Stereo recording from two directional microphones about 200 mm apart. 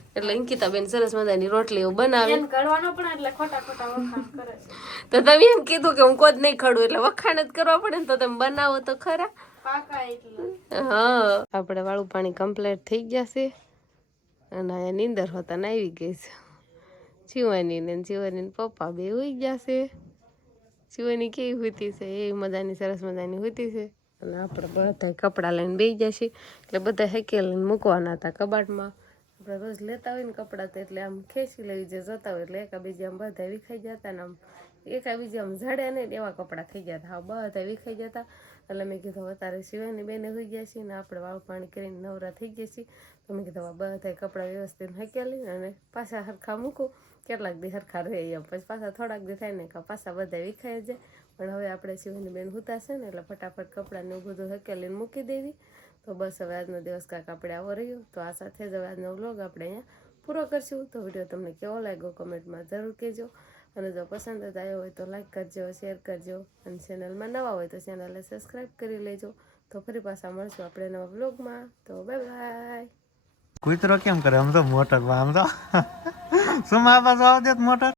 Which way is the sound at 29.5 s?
15° right (ahead or behind).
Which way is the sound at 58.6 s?
15° right (ahead or behind).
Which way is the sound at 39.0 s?
15° right (ahead or behind).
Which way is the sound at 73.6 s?
15° left (ahead or behind).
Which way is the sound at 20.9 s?
Centre (ahead or behind).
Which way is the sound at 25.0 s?
10° left (ahead or behind).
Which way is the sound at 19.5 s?
Centre (ahead or behind).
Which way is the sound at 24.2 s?
25° left (ahead or behind).